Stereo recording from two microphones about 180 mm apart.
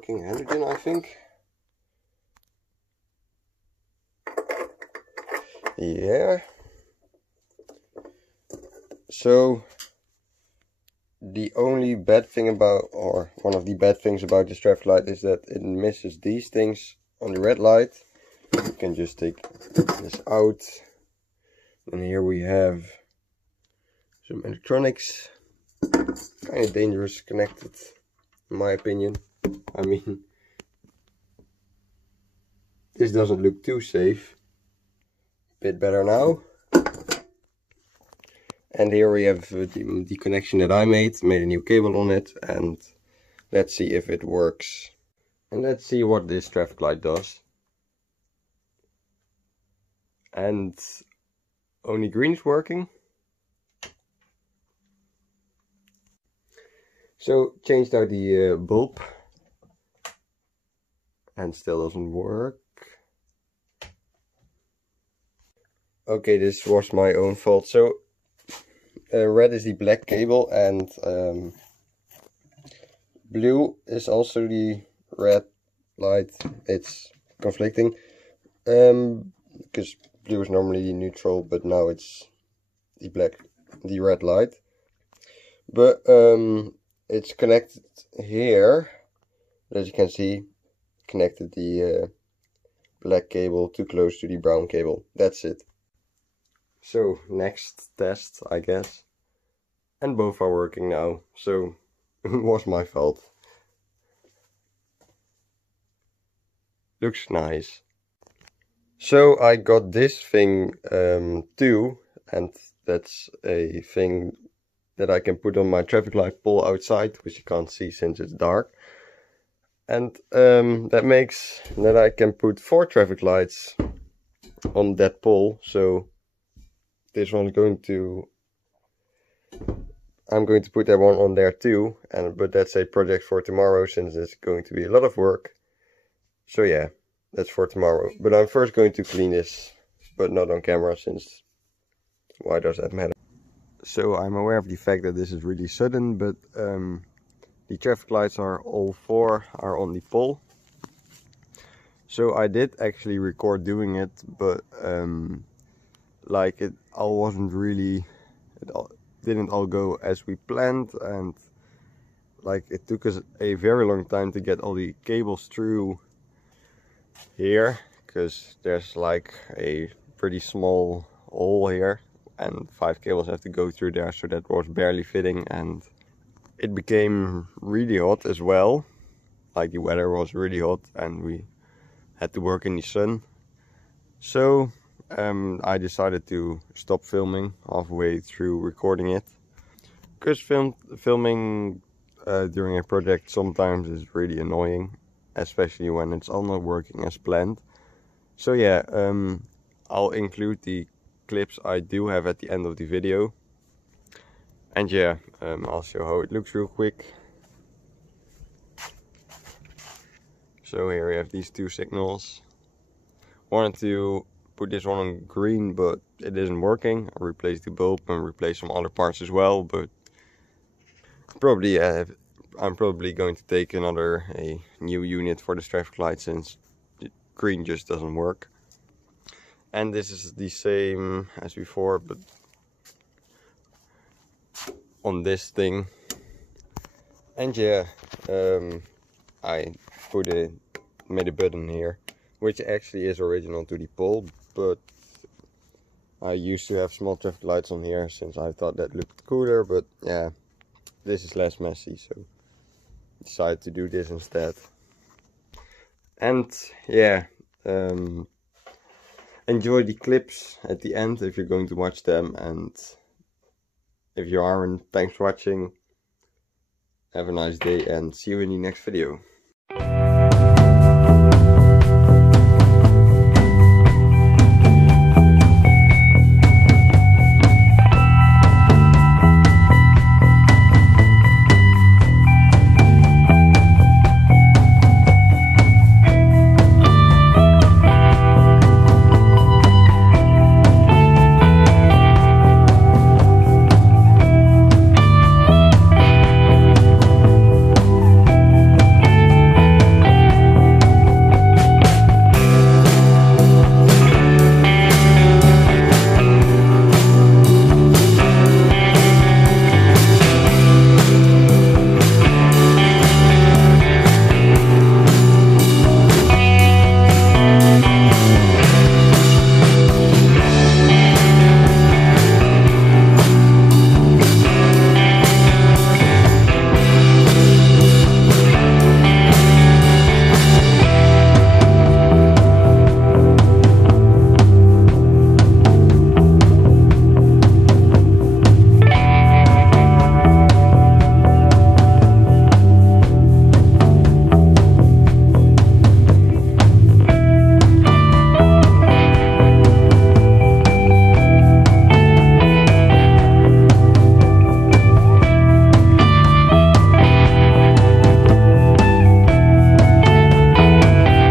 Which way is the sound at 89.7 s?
5° left (ahead or behind).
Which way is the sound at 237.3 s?
10° right (ahead or behind).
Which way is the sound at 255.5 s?
15° left (ahead or behind).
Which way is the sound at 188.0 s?
5° left (ahead or behind).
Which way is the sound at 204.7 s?
5° left (ahead or behind).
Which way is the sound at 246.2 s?
30° right (ahead or behind).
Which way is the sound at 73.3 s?
Centre (ahead or behind).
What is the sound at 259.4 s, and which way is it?
Speech, 15° left (ahead or behind).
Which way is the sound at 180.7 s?
10° left (ahead or behind).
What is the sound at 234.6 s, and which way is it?
Speech, 5° right (ahead or behind).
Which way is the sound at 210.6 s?
5° right (ahead or behind).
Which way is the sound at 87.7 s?
45° left (ahead or behind).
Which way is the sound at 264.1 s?
25° left (ahead or behind).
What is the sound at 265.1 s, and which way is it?
Speech, 10° left (ahead or behind).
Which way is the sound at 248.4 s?
25° right (ahead or behind).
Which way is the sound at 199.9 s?
Centre (ahead or behind).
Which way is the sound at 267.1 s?
25° left (ahead or behind).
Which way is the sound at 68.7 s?
5° left (ahead or behind).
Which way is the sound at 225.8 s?
Centre (ahead or behind).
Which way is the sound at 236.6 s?
5° right (ahead or behind).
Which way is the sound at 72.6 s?
Centre (ahead or behind).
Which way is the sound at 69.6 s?
Centre (ahead or behind).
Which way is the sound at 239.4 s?
Centre (ahead or behind).